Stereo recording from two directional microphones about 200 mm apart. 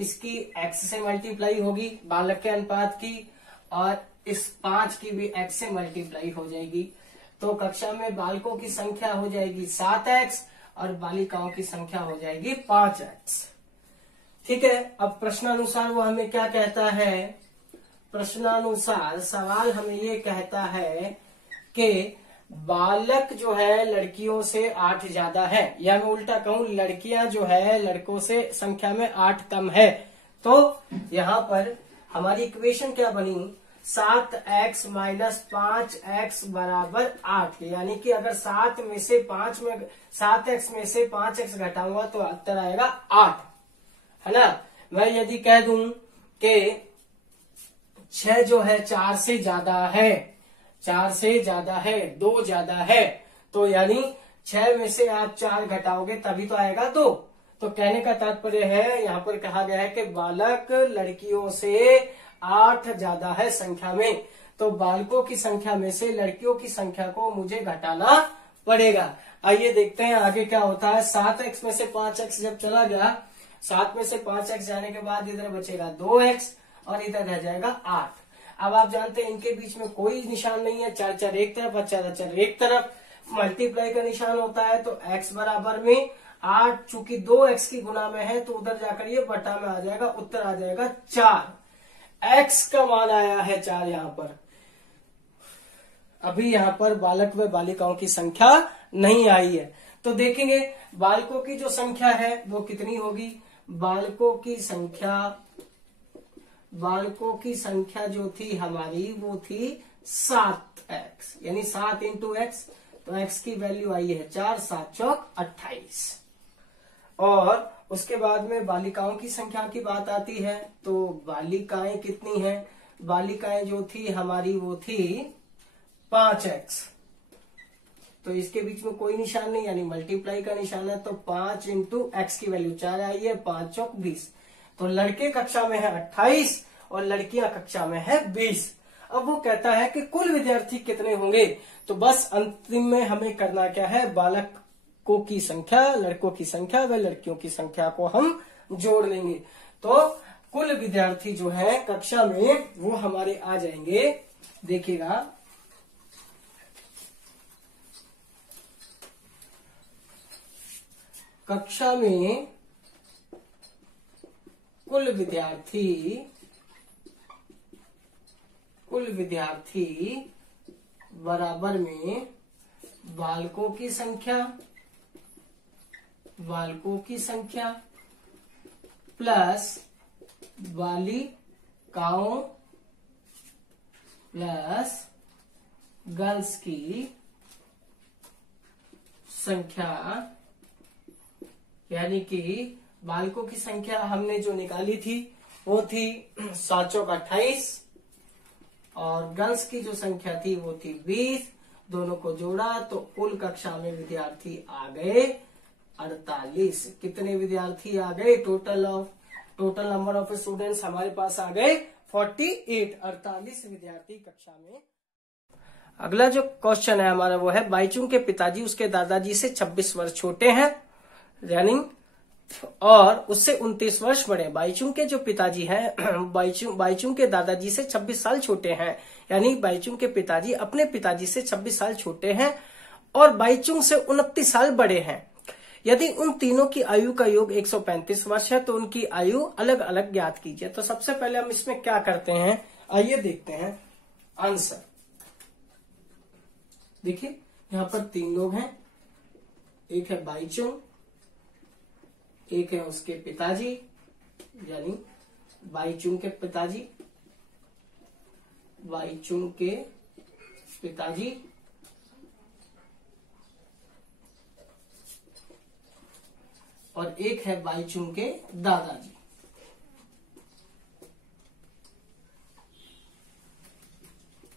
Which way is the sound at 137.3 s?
Centre (ahead or behind).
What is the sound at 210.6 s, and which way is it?
Speech, 20° left (ahead or behind).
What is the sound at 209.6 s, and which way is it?
Speech, centre (ahead or behind).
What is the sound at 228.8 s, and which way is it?
Speech, 5° left (ahead or behind).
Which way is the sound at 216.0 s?
5° left (ahead or behind).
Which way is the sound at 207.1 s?
Centre (ahead or behind).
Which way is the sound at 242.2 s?
25° left (ahead or behind).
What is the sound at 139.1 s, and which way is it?
Speech, 20° left (ahead or behind).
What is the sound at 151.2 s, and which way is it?
Speech, 15° left (ahead or behind).